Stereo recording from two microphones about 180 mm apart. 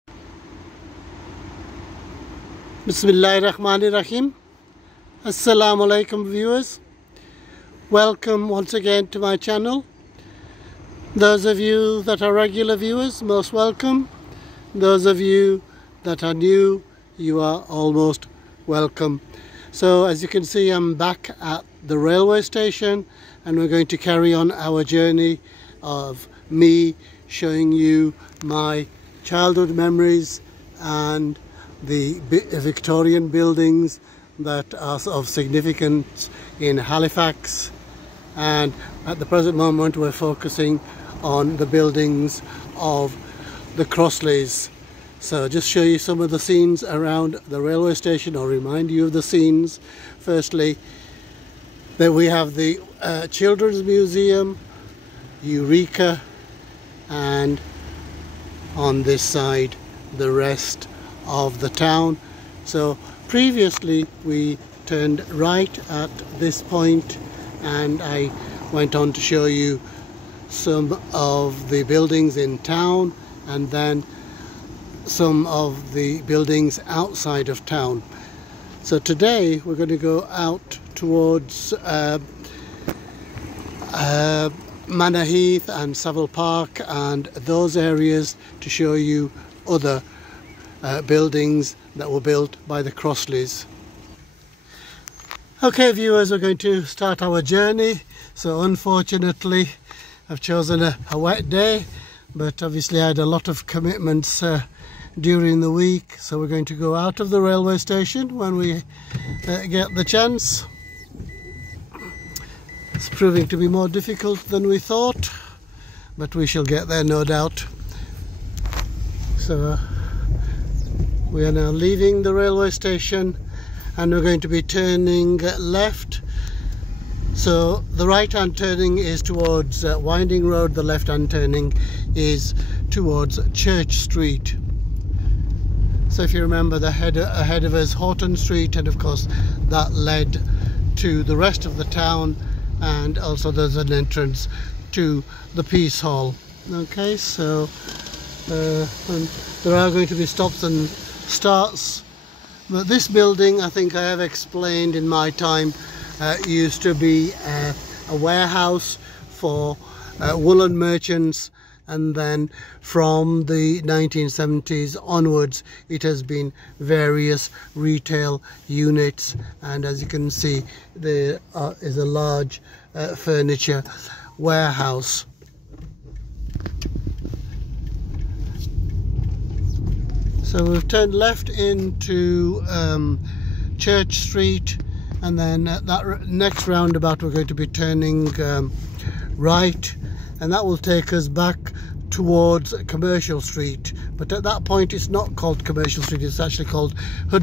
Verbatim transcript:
Bismillahirrahmanirrahim. Assalamu alaikum viewers. Welcome once again to my channel. Those of you that are regular viewers, most welcome. Those of you that are new, you are almost welcome. So as you can see, I'm back at the railway station and we're going to carry on our journey of me showing you my childhood memories and the Victorian buildings that are of significance in Halifax. And at the present moment we're focusing on the buildings of the Crossleys. So just show you some of the scenes around the railway station, or remind you of the scenes. Firstly, that we have the uh, Children's Museum, Eureka, and on this side the rest of the town. So previously we turned right at this point and I went on to show you some of the buildings in town and then some of the buildings outside of town. So today we're going to go out towards uh, uh, Manor Heath and Savile Park and those areas to show you other Uh, buildings that were built by the Crossleys. Okay viewers, we're going to start our journey. So unfortunately I've chosen a, a wet day, but obviously I had a lot of commitments uh, during the week, so we're going to go out of the railway station when we uh, get the chance. It's proving to be more difficult than we thought, but we shall get there, no doubt. So uh, we are now leaving the railway station and we're going to be turning left. So the right hand turning is towards uh, Winding Road, the left hand turning is towards Church Street. So if you remember, the head ahead of us, Horton Street, and of course that led to the rest of the town, and also there's an entrance to the Peace Hall. Okay, so uh, and there are going to be stops and starts, but this building, I think I have explained in my time, uh, used to be a, a warehouse for uh, woolen merchants, and then from the nineteen seventies onwards it has been various retail units, and as you can see there uh, is a large uh, furniture warehouse. So we've turned left into um, Church Street, and then at that next roundabout we're going to be turning um, right, and that will take us back towards Commercial Street. But at that point it's not called Commercial Street, it's actually called Hood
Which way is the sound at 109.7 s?
10° left (ahead or behind).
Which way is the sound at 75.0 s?
10° left (ahead or behind).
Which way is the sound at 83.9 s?
5° left (ahead or behind).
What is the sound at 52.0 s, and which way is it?
Speech, 10° left (ahead or behind).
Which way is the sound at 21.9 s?
5° left (ahead or behind).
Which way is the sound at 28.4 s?
10° left (ahead or behind).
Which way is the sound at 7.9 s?
5° left (ahead or behind).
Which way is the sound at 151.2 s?
10° left (ahead or behind).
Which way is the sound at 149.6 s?
10° right (ahead or behind).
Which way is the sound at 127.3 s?
5° left (ahead or behind).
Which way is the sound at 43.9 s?
5° left (ahead or behind).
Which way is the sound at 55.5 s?
10° left (ahead or behind).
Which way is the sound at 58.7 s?
Centre (ahead or behind).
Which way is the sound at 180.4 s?
10° left (ahead or behind).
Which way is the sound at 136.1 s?
10° left (ahead or behind).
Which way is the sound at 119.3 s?
5° left (ahead or behind).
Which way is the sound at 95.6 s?
5° left (ahead or behind).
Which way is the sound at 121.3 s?
5° left (ahead or behind).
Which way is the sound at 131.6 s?
5° left (ahead or behind).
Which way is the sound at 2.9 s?
5° left (ahead or behind).